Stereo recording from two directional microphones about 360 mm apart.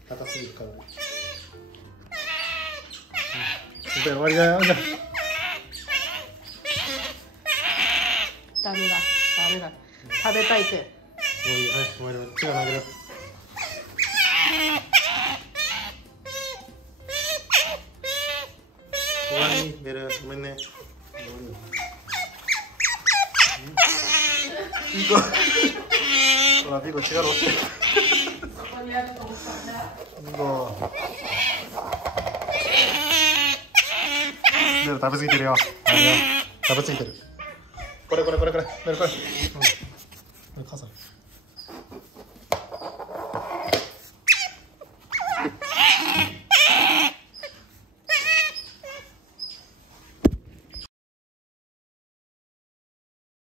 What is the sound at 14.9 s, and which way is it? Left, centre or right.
Chicken, centre.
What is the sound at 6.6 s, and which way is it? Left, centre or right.
Goat, centre.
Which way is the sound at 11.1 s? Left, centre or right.
Centre.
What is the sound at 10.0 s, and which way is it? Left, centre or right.
Speech, centre.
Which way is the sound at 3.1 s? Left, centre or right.
Centre.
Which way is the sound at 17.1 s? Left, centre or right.
Centre.